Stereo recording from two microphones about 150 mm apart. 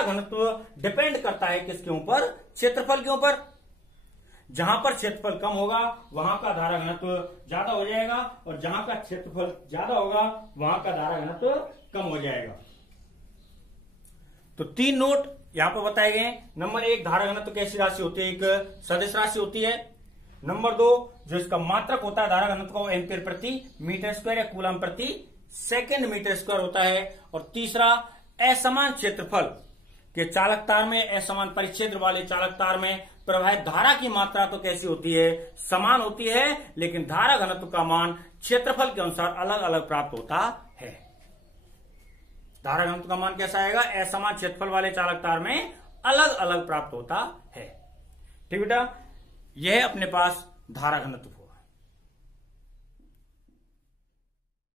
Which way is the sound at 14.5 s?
10° left (ahead or behind).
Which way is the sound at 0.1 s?
15° left (ahead or behind).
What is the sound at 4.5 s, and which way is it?
A man's voice, 15° left (ahead or behind).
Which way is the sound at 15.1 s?
15° right (ahead or behind).